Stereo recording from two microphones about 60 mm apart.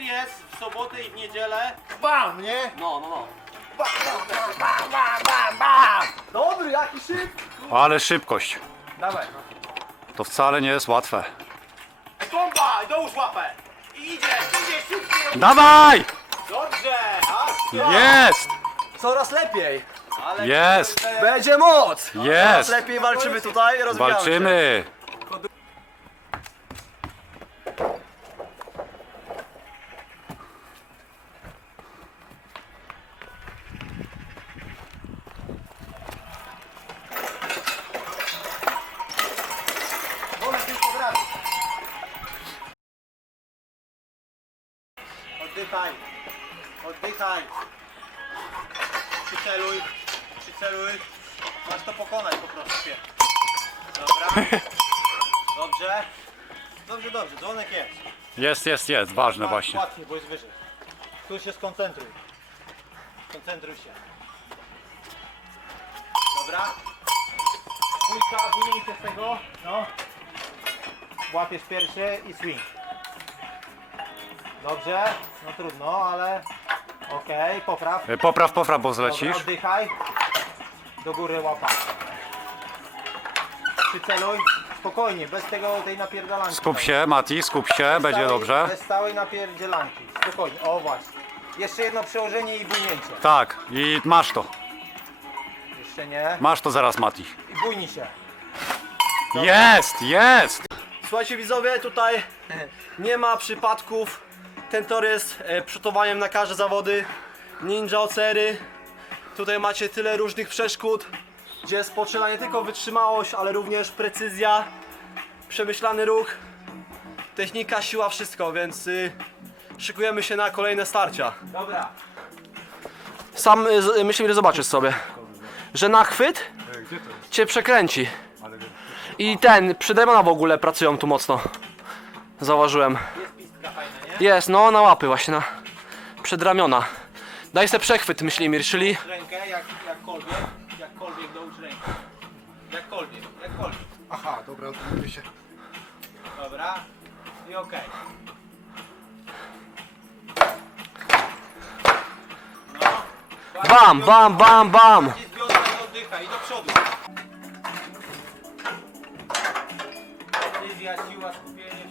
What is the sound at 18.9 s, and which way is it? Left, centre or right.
Speech, right.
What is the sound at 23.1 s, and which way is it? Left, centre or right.
Speech, centre.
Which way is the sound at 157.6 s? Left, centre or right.
Left.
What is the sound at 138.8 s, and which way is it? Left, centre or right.
Speech, centre.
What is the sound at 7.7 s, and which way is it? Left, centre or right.
Speech, centre.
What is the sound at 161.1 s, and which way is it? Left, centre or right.
Music, left.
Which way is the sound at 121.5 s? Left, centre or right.
Left.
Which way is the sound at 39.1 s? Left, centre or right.
Centre.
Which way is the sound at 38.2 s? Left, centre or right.
Centre.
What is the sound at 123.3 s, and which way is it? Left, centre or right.
Speech, centre.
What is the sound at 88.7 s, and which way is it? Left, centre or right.
Speech, left.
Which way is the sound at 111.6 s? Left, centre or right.
Right.